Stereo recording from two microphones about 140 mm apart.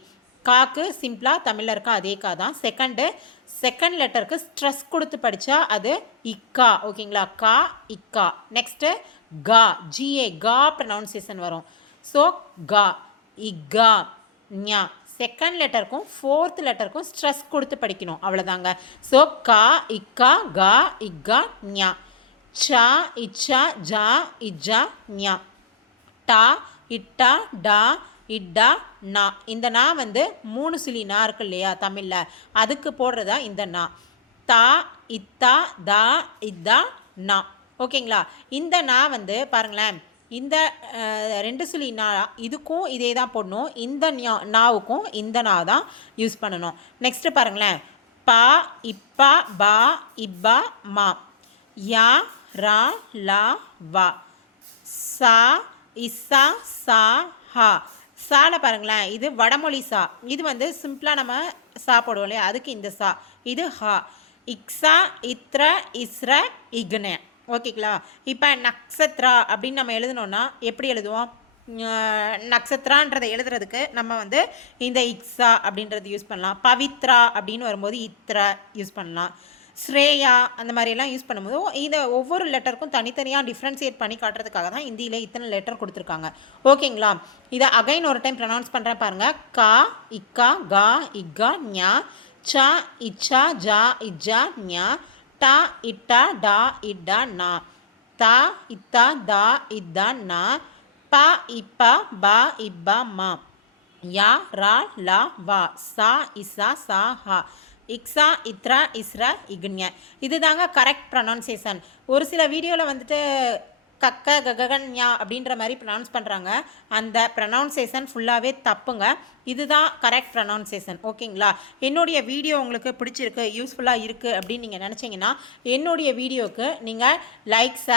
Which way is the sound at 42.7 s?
40° left (ahead or behind).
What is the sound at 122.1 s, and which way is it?
A woman's voice, 65° left (ahead or behind).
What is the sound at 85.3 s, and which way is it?
A woman's voice, 40° left (ahead or behind).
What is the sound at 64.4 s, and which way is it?
A woman's voice, 45° left (ahead or behind).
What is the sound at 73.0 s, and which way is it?
A woman's voice, 75° left (ahead or behind).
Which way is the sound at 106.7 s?
45° left (ahead or behind).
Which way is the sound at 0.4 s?
40° left (ahead or behind).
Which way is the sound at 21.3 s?
40° left (ahead or behind).